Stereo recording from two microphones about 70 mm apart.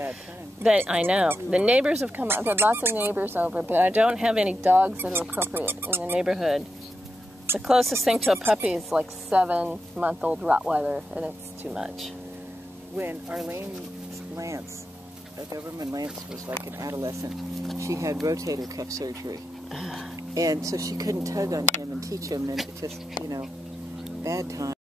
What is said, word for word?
That I know. The neighbors have come up. I've had lots of neighbors over, but I don't have any dogs that are appropriate in the neighborhood. The closest thing to a puppy is like seven-month-old Rottweiler, and it's too much. When Arlene Lance, a Doberman Lance, was like an adolescent, she had rotator cuff surgery. And so she couldn't tug on him and teach him, and it just, you know, bad time.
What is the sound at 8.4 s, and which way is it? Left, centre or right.
Speech, right.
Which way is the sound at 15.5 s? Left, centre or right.
Right.